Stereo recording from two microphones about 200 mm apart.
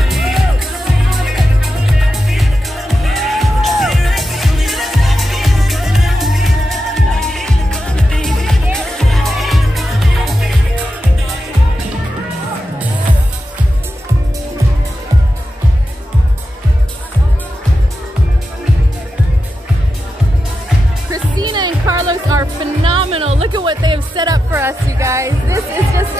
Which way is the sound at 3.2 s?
Centre (ahead or behind).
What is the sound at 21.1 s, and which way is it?
Music, 20° right (ahead or behind).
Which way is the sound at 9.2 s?
Centre (ahead or behind).